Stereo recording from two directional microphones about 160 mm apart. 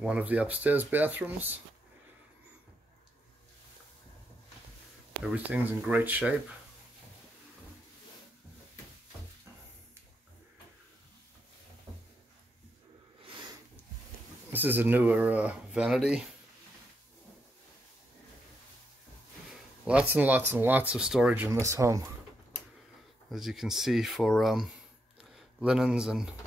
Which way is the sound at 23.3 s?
Centre (ahead or behind).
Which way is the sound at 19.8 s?
10° right (ahead or behind).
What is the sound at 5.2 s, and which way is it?
Speech, 10° right (ahead or behind).